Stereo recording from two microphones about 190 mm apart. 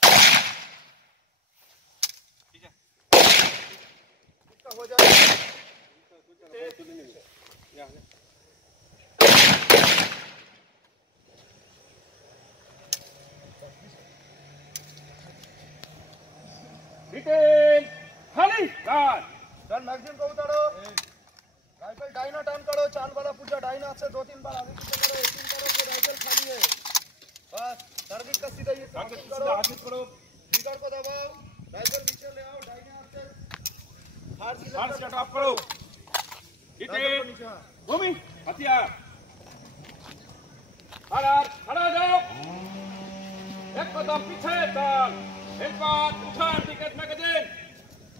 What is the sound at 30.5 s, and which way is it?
Speech, 50° right (ahead or behind).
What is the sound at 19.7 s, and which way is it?
Speech, 10° right (ahead or behind).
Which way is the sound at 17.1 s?
5° right (ahead or behind).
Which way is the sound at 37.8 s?
25° left (ahead or behind).